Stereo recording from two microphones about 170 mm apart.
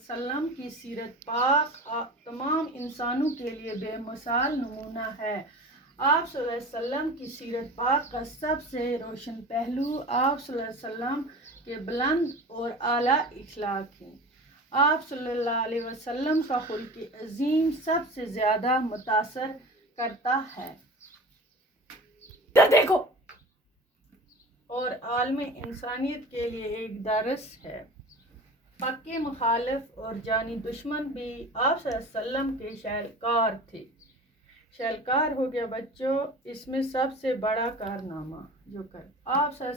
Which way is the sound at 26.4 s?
40° left (ahead or behind).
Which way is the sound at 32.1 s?
35° left (ahead or behind).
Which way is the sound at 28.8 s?
40° left (ahead or behind).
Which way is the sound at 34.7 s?
30° left (ahead or behind).